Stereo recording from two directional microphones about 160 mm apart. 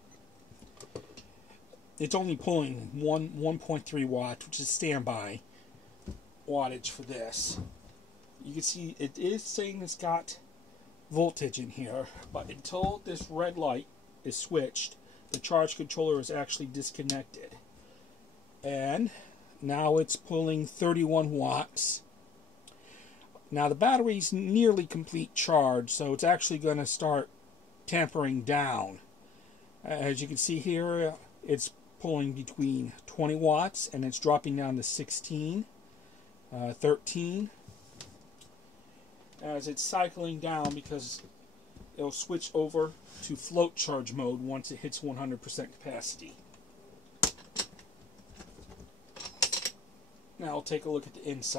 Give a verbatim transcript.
It's only pulling one one point three watts, which is standby wattage for this. You can see it is saying it's got voltage in here, but until this red light is switched, the charge controller is actually disconnected. And now it's pulling thirty-one watts. Now the battery's nearly complete charge, so it's actually going to start tempering down. As you can see here, it's pulling between twenty watts and it's dropping down to sixteen, uh, thirteen. As it's cycling down, because it'll switch over to float charge mode once it hits one hundred percent capacity. Now I'll take a look at the inside.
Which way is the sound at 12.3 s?
5° left (ahead or behind).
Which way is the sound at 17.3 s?
50° left (ahead or behind).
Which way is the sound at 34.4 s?
50° left (ahead or behind).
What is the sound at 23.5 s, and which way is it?
Speech, 55° left (ahead or behind).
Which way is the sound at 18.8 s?
50° left (ahead or behind).